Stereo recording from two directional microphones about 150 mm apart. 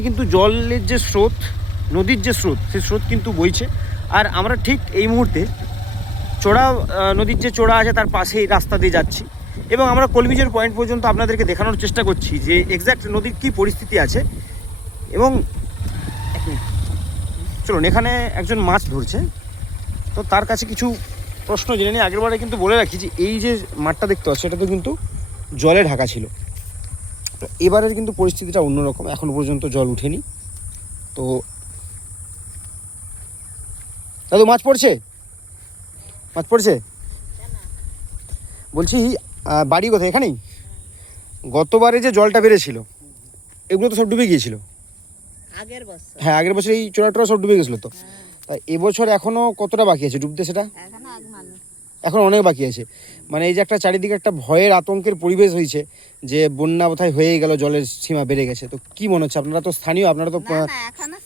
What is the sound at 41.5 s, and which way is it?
Speech, 55° right (ahead or behind).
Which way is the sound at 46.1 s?
40° right (ahead or behind).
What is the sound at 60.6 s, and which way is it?
Speech, 15° right (ahead or behind).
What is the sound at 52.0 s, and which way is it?
Speech, 30° right (ahead or behind).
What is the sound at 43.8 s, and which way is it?
Speech, 60° right (ahead or behind).